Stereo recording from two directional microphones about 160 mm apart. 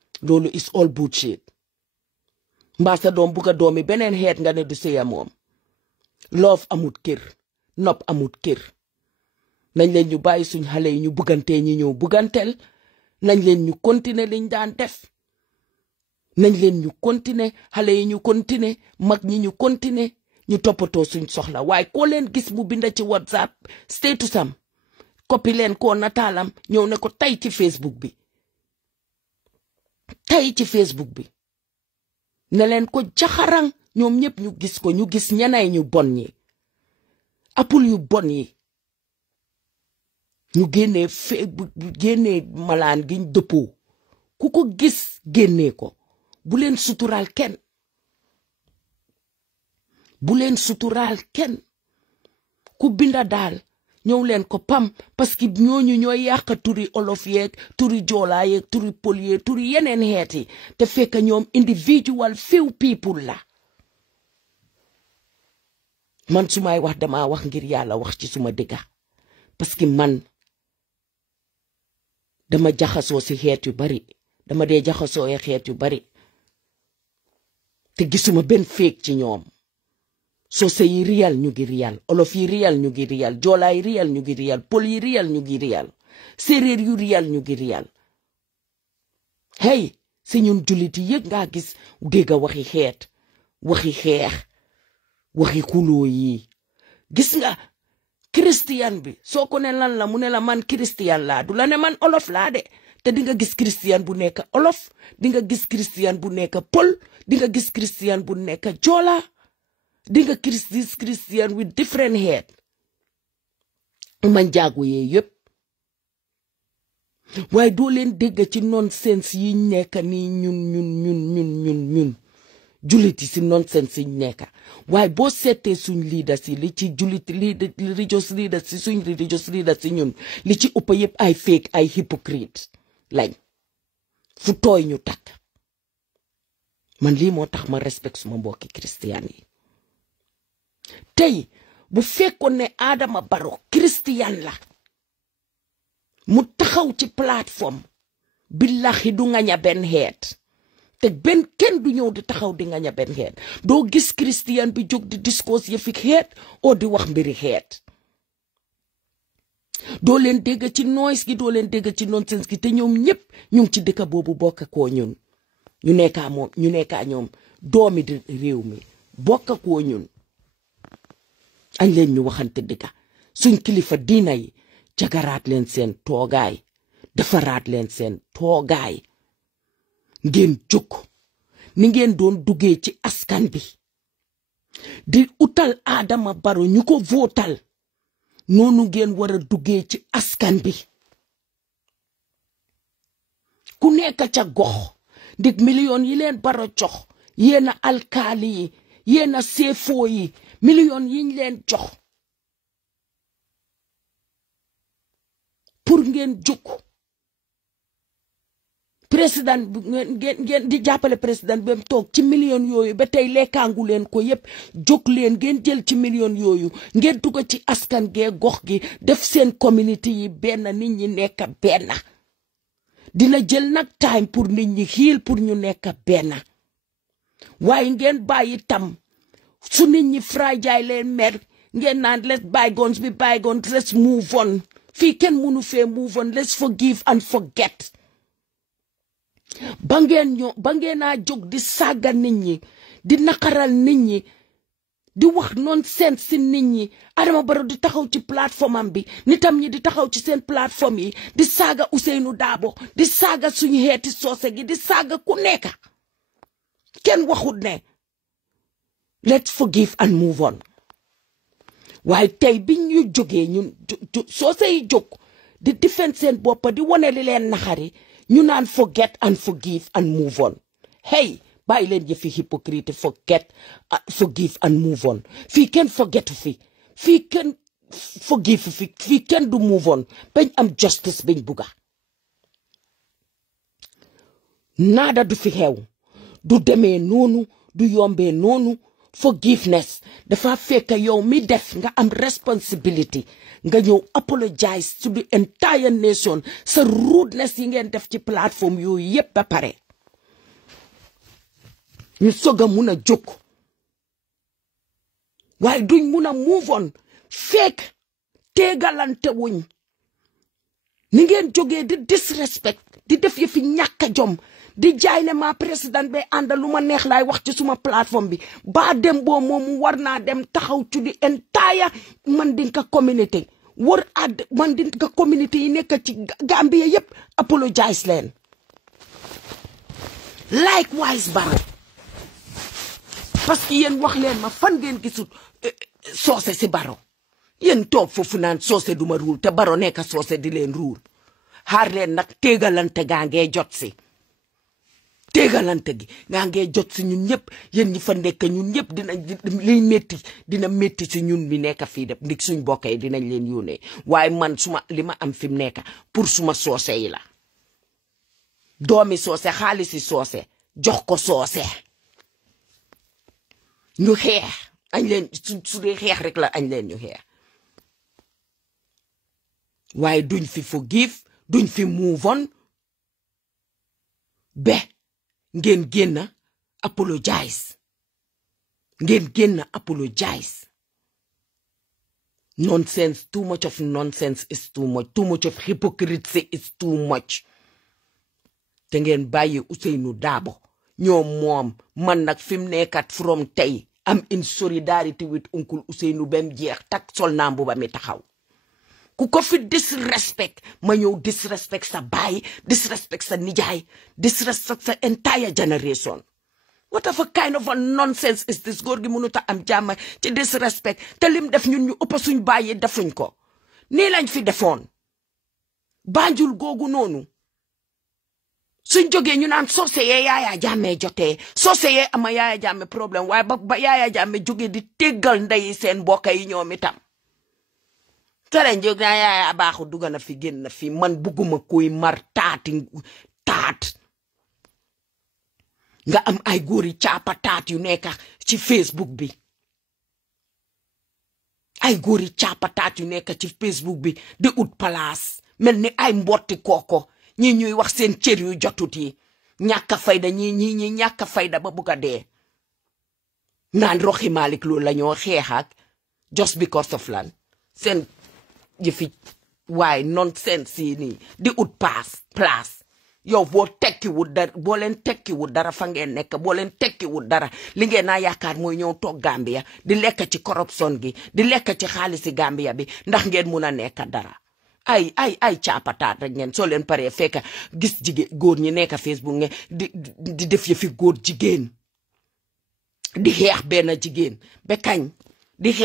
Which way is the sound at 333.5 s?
10° left (ahead or behind).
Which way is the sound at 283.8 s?
25° right (ahead or behind).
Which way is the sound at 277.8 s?
25° right (ahead or behind).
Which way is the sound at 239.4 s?
30° right (ahead or behind).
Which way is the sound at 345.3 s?
Centre (ahead or behind).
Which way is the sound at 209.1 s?
30° right (ahead or behind).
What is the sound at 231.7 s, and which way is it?
Speech, 30° right (ahead or behind).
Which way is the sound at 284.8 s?
25° right (ahead or behind).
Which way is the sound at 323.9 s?
15° right (ahead or behind).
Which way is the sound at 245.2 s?
20° right (ahead or behind).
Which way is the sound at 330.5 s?
5° right (ahead or behind).